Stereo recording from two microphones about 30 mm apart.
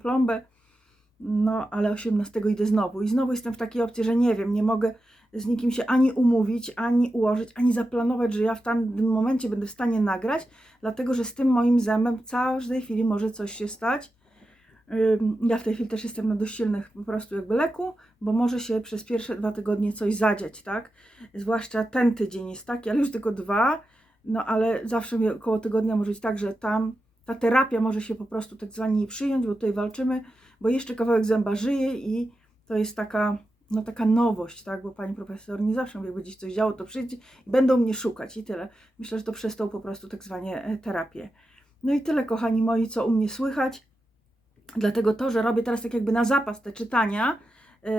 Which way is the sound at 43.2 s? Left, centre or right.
Left.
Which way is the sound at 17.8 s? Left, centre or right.
Centre.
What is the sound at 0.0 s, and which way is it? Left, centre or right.
Speech, left.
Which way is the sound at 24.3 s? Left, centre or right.
Left.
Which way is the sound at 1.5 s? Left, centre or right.
Left.